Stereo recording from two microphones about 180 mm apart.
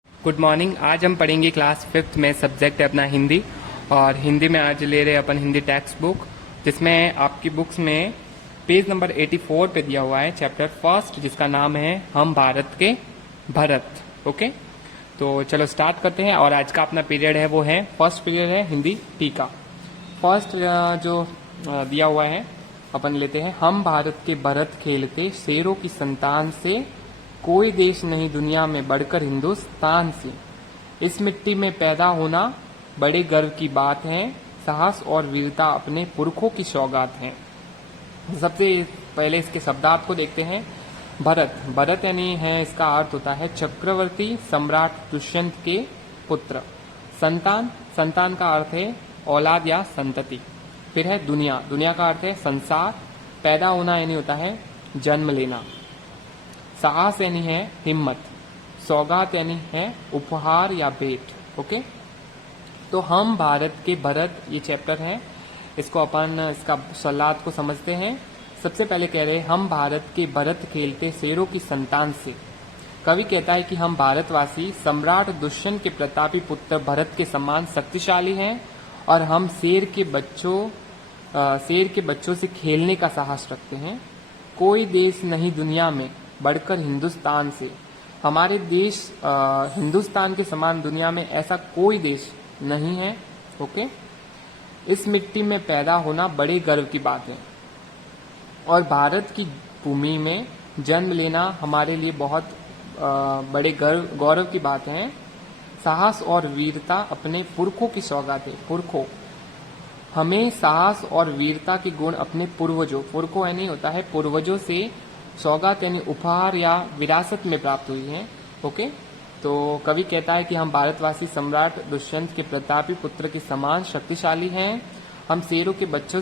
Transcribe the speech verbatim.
Good morning. आज हम पढ़ेंगे क्लास फिफ्थ में सब्जेक्ट है अपना हिंदी, और हिंदी में आज ले रहे हैं अपन हिंदी टेक्स्ट बुक, जिसमें आपकी बुक्स में पेज नंबर चौरासी पे दिया हुआ है चैप्टर फर्स्ट, जिसका नाम है हम भारत के भरत। ओके, तो चलो स्टार्ट करते हैं। और आज का अपना पीरियड है वो है फर्स्ट पीरियड है हिंदी टीका। फर्स्ट जो दिया हुआ है अपन लेते हैं, हम भारत के भरत खेलते शेरों की संतान से, कोई देश नहीं दुनिया में बढ़कर हिंदुस्तान से। इस मिट्टी में पैदा होना बड़े गर्व की बात है, साहस और वीरता अपने पुरखों की सौगात है। सबसे पहले इसके शब्दार्थ को देखते हैं। भरत, भरत यानी है, इसका अर्थ होता है चक्रवर्ती सम्राट दुष्यंत के पुत्र। संतान, संतान का अर्थ है औलाद या संतति। फिर है दुनिया, दुनिया का अर्थ है संसार। पैदा होना यानी होता है जन्म लेना। साहस यानी है हिम्मत। सौगात यानी है उपहार या भेंट। ओके, तो हम भारत के भरत ये चैप्टर है, इसको अपन इसका सलाद को समझते हैं। सबसे पहले कह रहे हैं हम भारत के भरत खेलते शेरों की संतान से। कवि कहता है कि हम भारतवासी सम्राट दुष्यंत के प्रतापी पुत्र भरत के समान शक्तिशाली हैं, और हम शेर के बच्चों आ, शेर के बच्चों से खेलने का साहस रखते हैं। कोई देश नहीं दुनिया में बढ़कर हिंदुस्तान से। हमारे देश आ, हिंदुस्तान के समान दुनिया में ऐसा कोई देश नहीं है। ओके, इस मिट्टी में पैदा होना बड़े गर्व की बात है, और भारत की भूमि में जन्म लेना हमारे लिए बहुत आ, बड़े गर्व गौरव की बात है। साहस और वीरता अपने पुरखों की सौगात है। पुरखों, हमें साहस और वीरता के गुण अपने पूर्वजों, पुरखों यानी होता है पूर्वजों से, सौगात यानी उपहार या विरासत में प्राप्त हुई है। ओके, तो कवि कहता है कि हम भारतवासी सम्राट दुष्यंत के प्रतापी पुत्र के समान शक्तिशाली हैं, हम शेरों के बच्चों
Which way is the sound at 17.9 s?
30° left (ahead or behind).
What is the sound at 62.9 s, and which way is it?
Speech, 25° left (ahead or behind).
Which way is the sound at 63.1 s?
25° left (ahead or behind).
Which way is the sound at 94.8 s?
25° left (ahead or behind).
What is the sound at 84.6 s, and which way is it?
Speech, 25° left (ahead or behind).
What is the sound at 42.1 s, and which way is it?
A woman's voice, 30° left (ahead or behind).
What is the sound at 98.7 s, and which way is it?
Speech, 25° left (ahead or behind).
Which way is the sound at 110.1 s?
25° left (ahead or behind).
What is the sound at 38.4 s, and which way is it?
A man's voice, 25° left (ahead or behind).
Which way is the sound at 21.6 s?
35° left (ahead or behind).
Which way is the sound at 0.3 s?
45° left (ahead or behind).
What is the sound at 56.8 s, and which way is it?
Speech, 30° left (ahead or behind).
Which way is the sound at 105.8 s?
25° left (ahead or behind).